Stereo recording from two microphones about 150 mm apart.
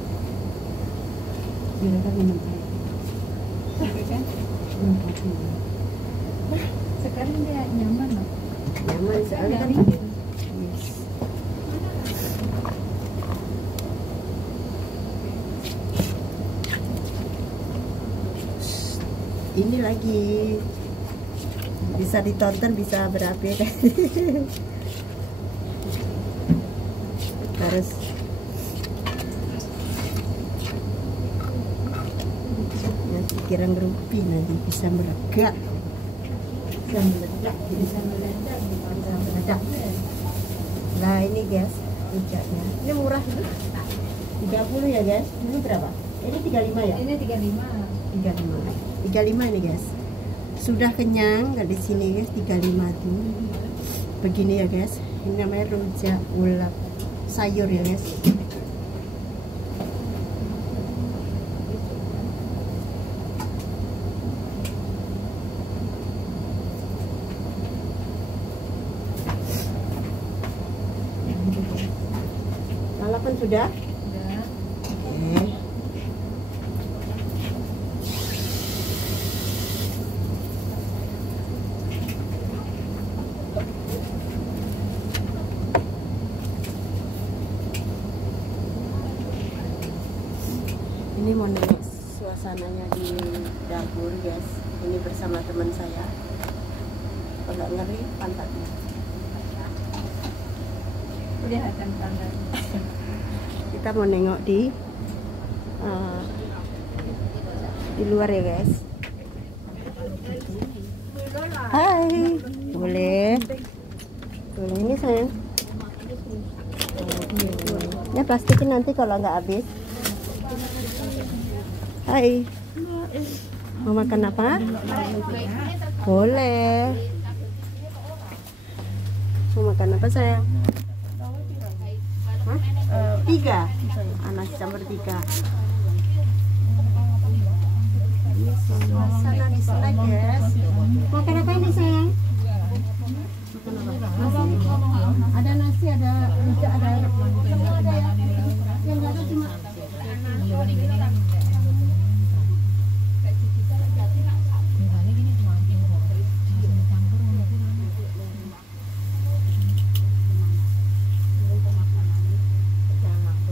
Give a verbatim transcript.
Silakan minum air. Kan? Hmm, sekarang dia nyaman loh. Nyaman sekali kan? Yes. Ini lagi bisa ditonton, bisa berapa kan? Terus pikiran rupi nanti bisa meledak, bisa meledak, bisa meledak, bisa meledak. Nah ini guys, puncaknya. Ini murah itu, tiga puluh ya guys. Ini berapa? Ini tiga puluh lima ya? Ini tiga puluh lima. tiga puluh lima. tiga puluh lima nih guys. Sudah kenyang nggak di sini guys? tiga puluh lima tuh. Begini ya guys. Ini namanya rujak ulap sayur ya guys. Lalapan sudah? Sudah. Oke. Ini mau nengok suasananya di dapur guys. Ini bersama teman saya. Agak ngeri pantatnya. Kelihatan pantat. Kita mau nengok di uh, di luar ya guys. Hai, boleh, boleh ini sayang. Ini plastikin nanti kalau nggak habis. Hai, mau makan apa? Boleh. Mau makan apa sayang? Hah? Tiga, anak campur tiga. Ini suasana di snack guys. Makan apa ini sayang? Makan apa? Nasi. Ada nasi, ada rujak, ada semua ada ya. Yang nggak ada cuma.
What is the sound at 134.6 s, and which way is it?
Speech, 5° right (ahead or behind).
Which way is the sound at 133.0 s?
15° right (ahead or behind).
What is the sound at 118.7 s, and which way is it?
Speech, 25° left (ahead or behind).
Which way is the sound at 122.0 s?
45° left (ahead or behind).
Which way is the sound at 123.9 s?
40° left (ahead or behind).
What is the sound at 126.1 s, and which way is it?
Speech, 35° left (ahead or behind).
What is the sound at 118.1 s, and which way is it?
Speech, 40° left (ahead or behind).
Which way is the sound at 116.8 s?
5° left (ahead or behind).